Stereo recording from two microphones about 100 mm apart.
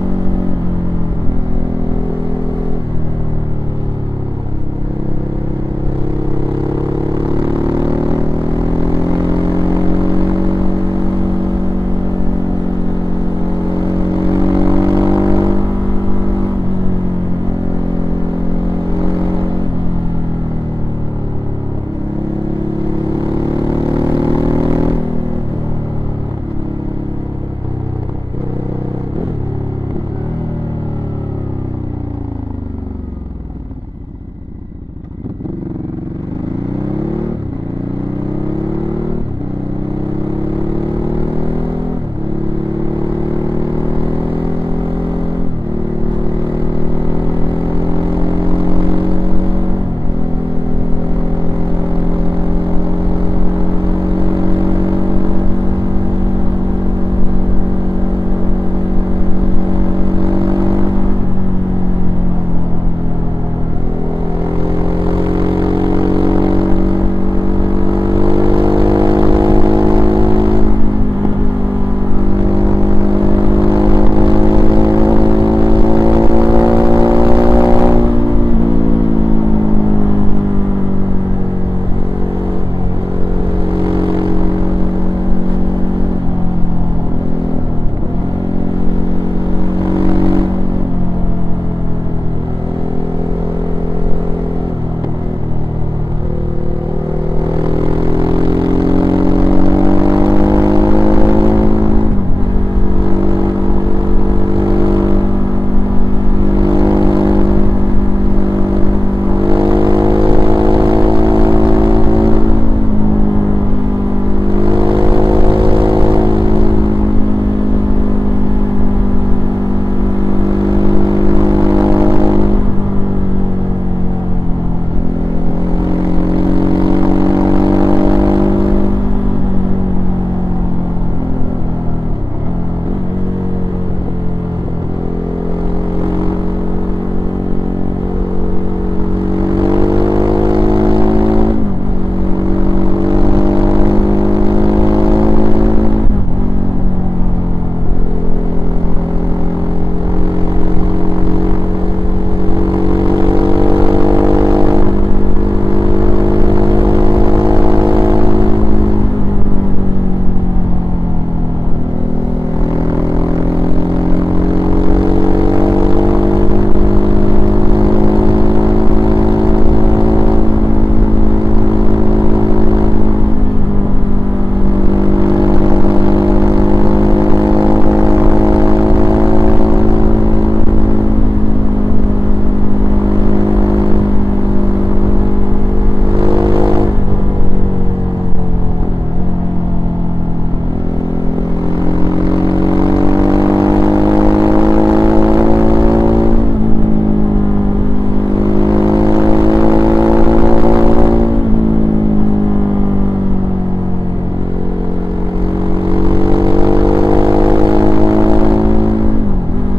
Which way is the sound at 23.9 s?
50° right (ahead or behind).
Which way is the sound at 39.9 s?
55° right (ahead or behind).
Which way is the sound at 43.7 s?
55° right (ahead or behind).